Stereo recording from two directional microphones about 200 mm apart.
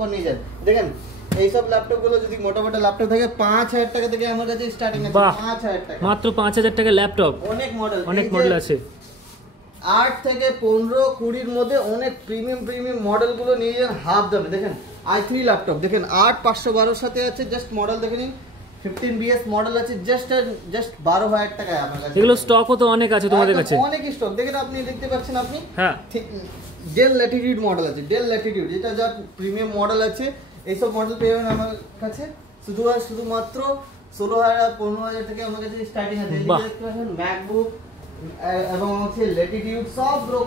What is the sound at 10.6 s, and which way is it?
A man's voice, 30° right (ahead or behind).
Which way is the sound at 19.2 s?
20° right (ahead or behind).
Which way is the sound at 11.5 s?
15° right (ahead or behind).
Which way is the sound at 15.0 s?
30° right (ahead or behind).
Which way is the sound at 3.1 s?
45° right (ahead or behind).